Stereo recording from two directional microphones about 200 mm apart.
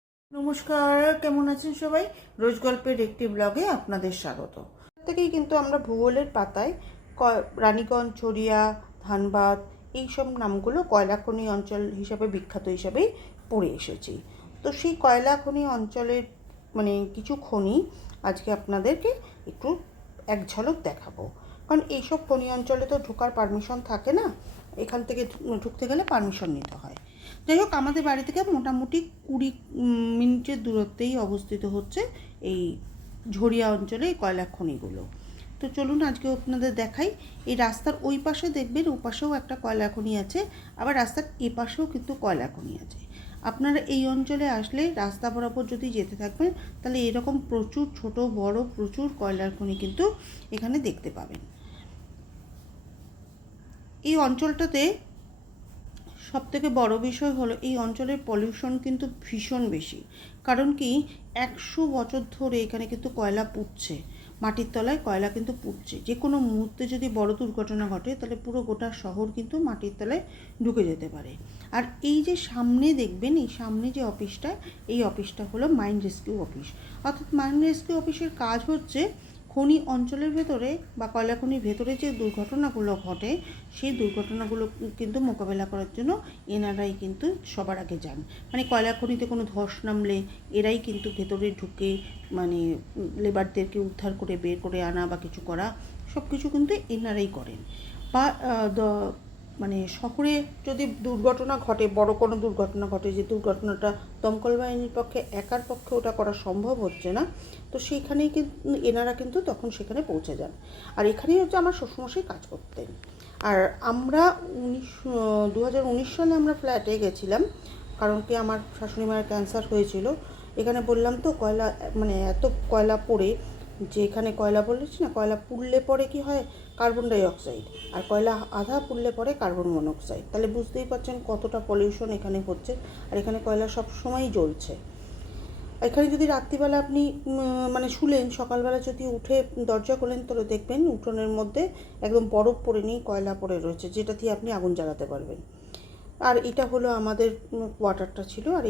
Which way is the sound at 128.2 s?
10° right (ahead or behind).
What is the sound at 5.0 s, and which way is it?
Speech, 25° left (ahead or behind).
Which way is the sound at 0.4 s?
15° left (ahead or behind).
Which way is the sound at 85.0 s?
5° right (ahead or behind).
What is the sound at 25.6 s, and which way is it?
A woman's voice, 25° left (ahead or behind).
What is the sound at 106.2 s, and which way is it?
A woman's voice, 10° right (ahead or behind).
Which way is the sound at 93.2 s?
Centre (ahead or behind).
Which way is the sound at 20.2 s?
25° left (ahead or behind).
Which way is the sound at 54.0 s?
Centre (ahead or behind).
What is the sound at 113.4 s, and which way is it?
A woman's voice, centre (ahead or behind).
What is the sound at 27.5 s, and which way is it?
Speech, centre (ahead or behind).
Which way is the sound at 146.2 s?
10° right (ahead or behind).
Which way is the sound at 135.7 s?
10° right (ahead or behind).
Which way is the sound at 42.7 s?
5° right (ahead or behind).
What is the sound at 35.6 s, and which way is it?
Speech, 5° right (ahead or behind).